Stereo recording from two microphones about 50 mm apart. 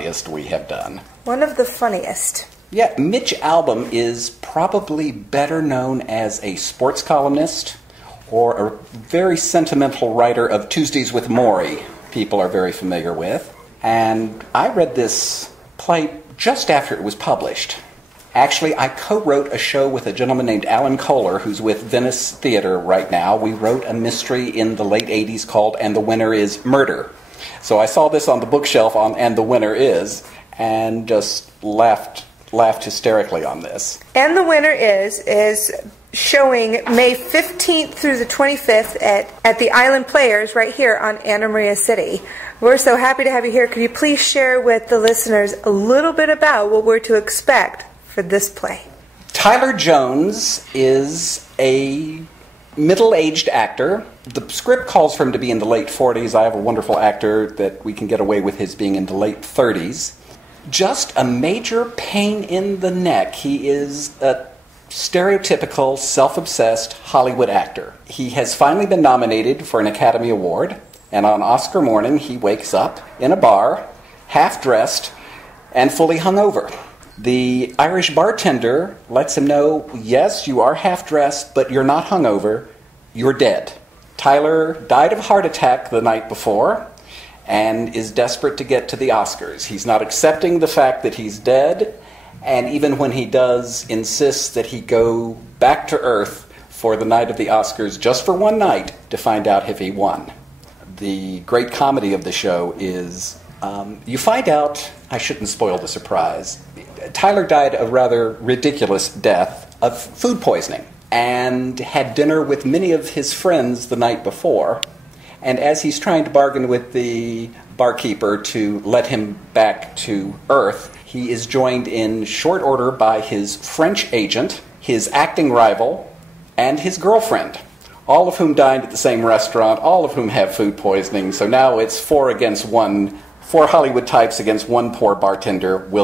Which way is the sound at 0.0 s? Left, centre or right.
Centre.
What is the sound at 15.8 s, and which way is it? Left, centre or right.
Speech, centre.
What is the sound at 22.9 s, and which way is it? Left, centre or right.
A man's voice, right.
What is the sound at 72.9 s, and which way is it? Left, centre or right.
Speech, centre.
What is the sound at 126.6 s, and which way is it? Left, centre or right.
Speech, centre.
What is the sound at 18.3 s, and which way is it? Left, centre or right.
Speech, centre.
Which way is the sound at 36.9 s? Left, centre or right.
Centre.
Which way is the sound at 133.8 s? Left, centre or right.
Centre.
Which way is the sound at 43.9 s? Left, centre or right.
Left.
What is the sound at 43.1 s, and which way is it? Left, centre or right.
A woman's voice, left.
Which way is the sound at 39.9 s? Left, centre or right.
Left.